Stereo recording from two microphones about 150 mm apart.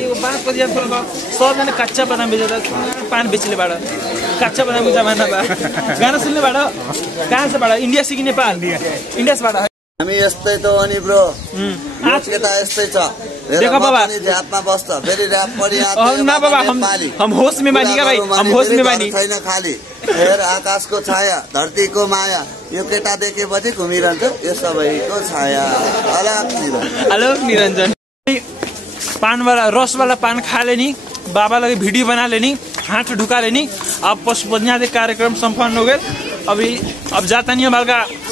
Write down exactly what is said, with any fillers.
बात कर सब जने कच्चा बादाम बेचता पान बेचले बाड़ा कच्चा बादाम का जमाना बा गाना सुनले बाड़ा कहाँ से बाड़ा इंडिया से कि नेपाल इंडिया से बाड़ा हामी यस्तै त अनि ब्रो आज के त यस्तै छ देखो बाबा ध्यानमा बस्छ फेरि र्याप पनि आते ना बाबा हम हम होश में बानी का भाई हम होश में बानी छैन खाली हेर आकाशको छाया धरतीको माया यो केटा देखेपछि घुमिरहन्छ यो सबैको छाया अलग निरञ्जन अलग निरञ्जन पान वाला रस वाला पान खा लेनी बाबा लगे वीडियो बना लेनी हाथ ढुका लेनी अब पशुपतिनाथ कार्यक्रम संपन्न हो गए अभी अब जाता नहीं हमारा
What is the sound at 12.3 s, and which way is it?
Speech, 20° right (ahead or behind).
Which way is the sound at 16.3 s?
5° right (ahead or behind).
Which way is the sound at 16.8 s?
30° right (ahead or behind).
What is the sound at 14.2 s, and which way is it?
Speech, 20° right (ahead or behind).